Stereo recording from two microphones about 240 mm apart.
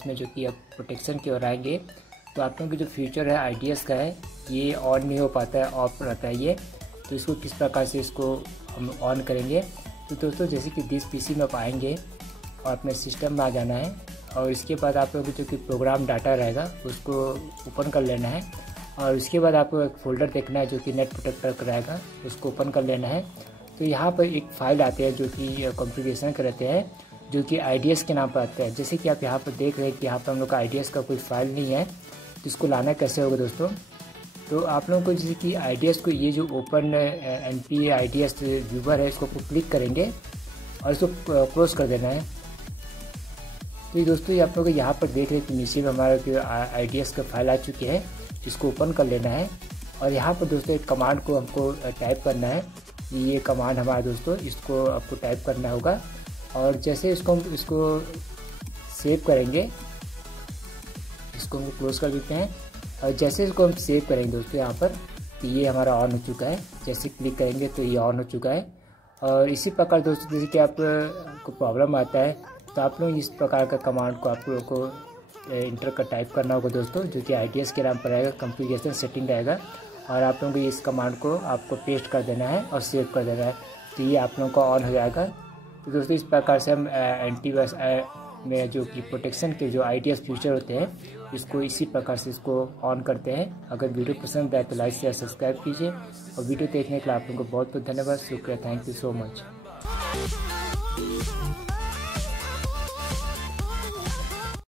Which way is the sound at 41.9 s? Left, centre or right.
Centre.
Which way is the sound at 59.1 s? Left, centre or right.
Centre.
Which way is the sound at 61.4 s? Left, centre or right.
Centre.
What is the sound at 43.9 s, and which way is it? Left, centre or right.
Speech, centre.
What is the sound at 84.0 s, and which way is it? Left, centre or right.
Speech, centre.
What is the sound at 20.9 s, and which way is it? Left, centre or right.
Speech, centre.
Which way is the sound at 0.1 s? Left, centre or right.
Centre.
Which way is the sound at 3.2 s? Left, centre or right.
Centre.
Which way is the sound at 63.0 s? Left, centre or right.
Centre.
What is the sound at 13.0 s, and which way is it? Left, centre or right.
Speech, centre.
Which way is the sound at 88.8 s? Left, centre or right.
Centre.